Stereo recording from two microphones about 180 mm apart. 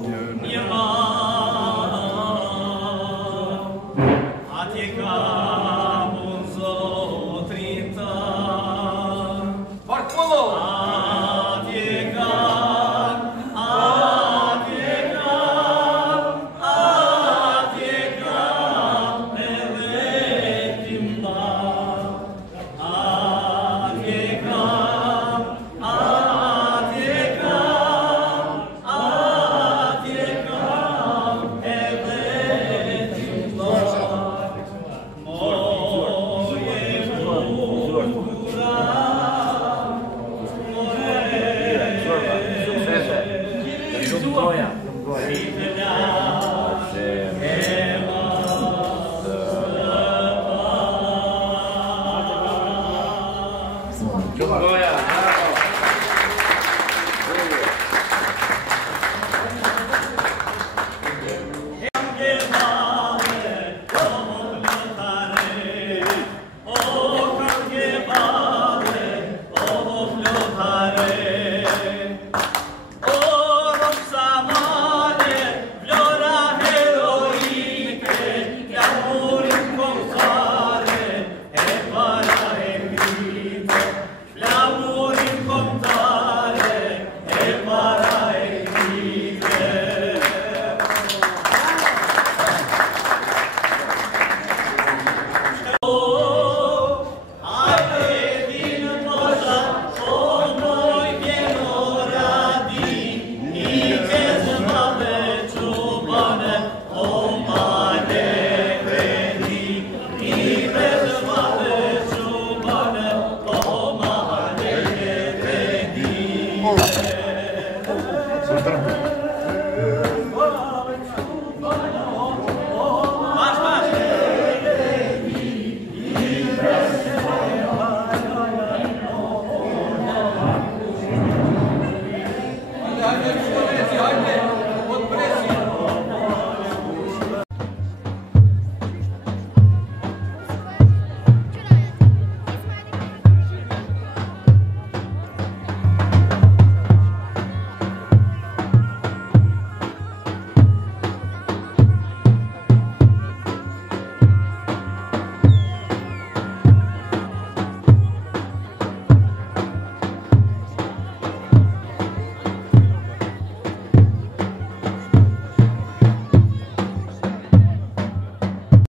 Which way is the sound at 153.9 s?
10° left (ahead or behind).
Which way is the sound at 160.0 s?
25° left (ahead or behind).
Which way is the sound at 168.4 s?
20° left (ahead or behind).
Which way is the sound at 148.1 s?
10° left (ahead or behind).